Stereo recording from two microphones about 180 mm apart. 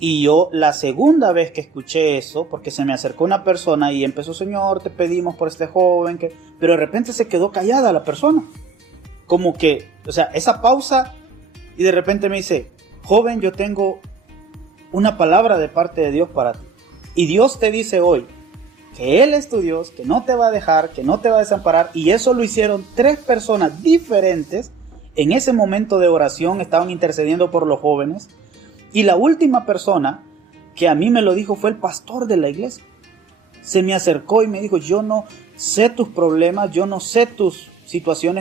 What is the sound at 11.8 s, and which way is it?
Speech, 40° right (ahead or behind).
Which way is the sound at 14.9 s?
35° right (ahead or behind).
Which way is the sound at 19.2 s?
35° right (ahead or behind).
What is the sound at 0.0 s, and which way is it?
Speech, 30° right (ahead or behind).